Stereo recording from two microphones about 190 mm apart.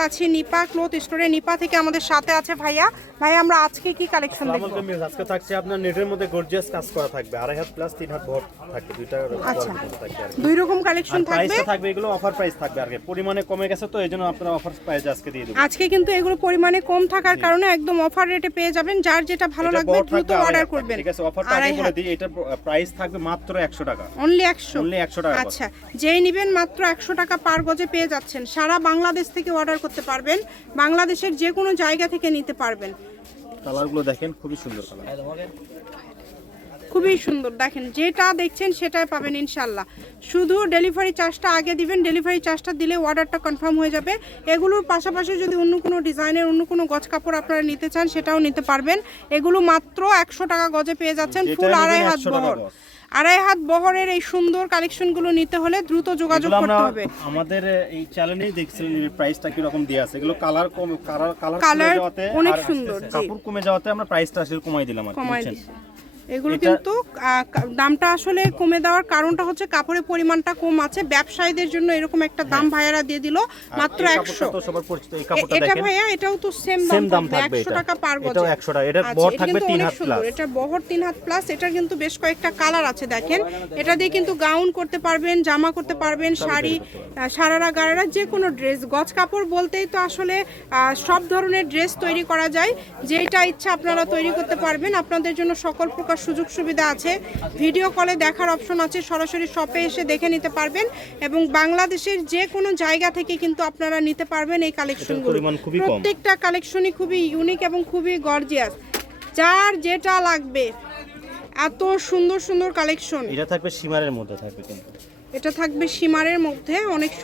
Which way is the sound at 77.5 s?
15° right (ahead or behind).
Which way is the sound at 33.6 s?
35° left (ahead or behind).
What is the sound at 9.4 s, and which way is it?
A woman's voice, 20° right (ahead or behind).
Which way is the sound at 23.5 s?
5° right (ahead or behind).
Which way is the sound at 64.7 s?
35° left (ahead or behind).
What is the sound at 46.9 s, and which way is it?
Speech, 5° left (ahead or behind).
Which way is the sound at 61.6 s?
Centre (ahead or behind).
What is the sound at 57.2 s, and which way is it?
Speech, 45° left (ahead or behind).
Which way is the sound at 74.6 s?
15° right (ahead or behind).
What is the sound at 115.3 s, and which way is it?
Speech, centre (ahead or behind).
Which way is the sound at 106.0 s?
Centre (ahead or behind).